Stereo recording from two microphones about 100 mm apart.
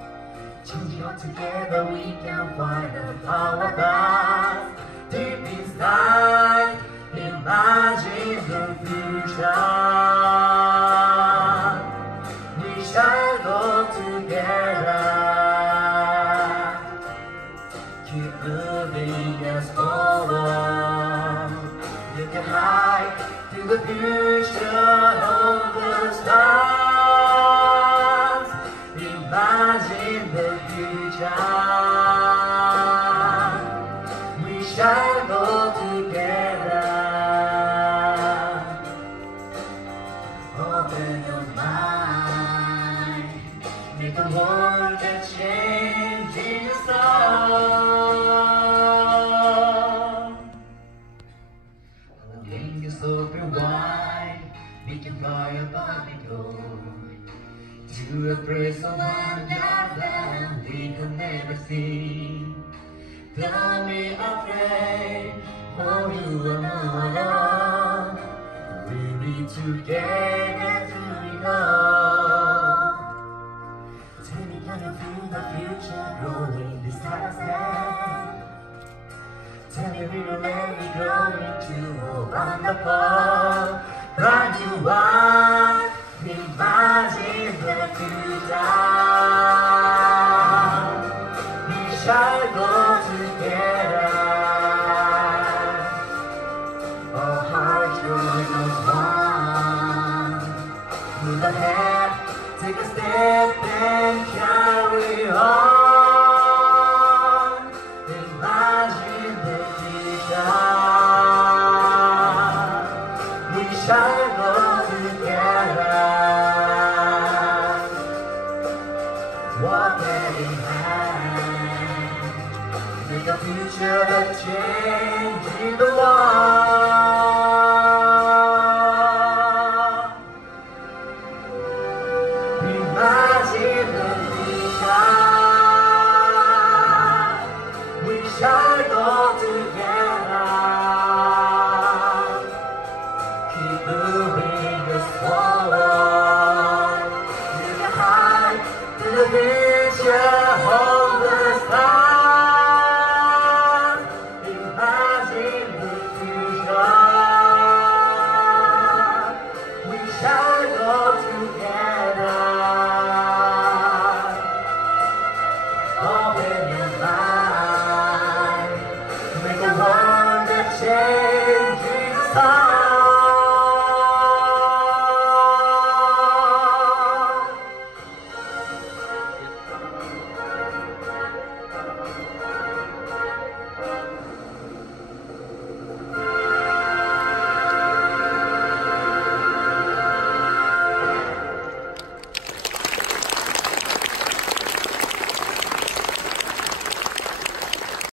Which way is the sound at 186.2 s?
15° left (ahead or behind).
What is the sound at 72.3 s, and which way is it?
Music, 10° left (ahead or behind).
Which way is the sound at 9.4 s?
Centre (ahead or behind).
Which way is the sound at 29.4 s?
5° right (ahead or behind).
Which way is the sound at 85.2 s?
15° left (ahead or behind).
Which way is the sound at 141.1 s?
5° right (ahead or behind).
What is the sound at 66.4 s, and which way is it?
Music, 30° right (ahead or behind).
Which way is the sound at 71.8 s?
5° right (ahead or behind).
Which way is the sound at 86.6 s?
15° left (ahead or behind).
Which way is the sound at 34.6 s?
5° right (ahead or behind).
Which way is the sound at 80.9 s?
10° left (ahead or behind).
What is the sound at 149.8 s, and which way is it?
Singing, 15° left (ahead or behind).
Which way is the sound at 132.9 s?
15° left (ahead or behind).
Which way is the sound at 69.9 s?
Centre (ahead or behind).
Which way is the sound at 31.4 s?
Centre (ahead or behind).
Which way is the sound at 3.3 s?
Centre (ahead or behind).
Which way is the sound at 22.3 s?
Centre (ahead or behind).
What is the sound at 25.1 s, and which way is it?
A capella, centre (ahead or behind).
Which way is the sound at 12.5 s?
10° left (ahead or behind).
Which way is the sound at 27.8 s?
15° left (ahead or behind).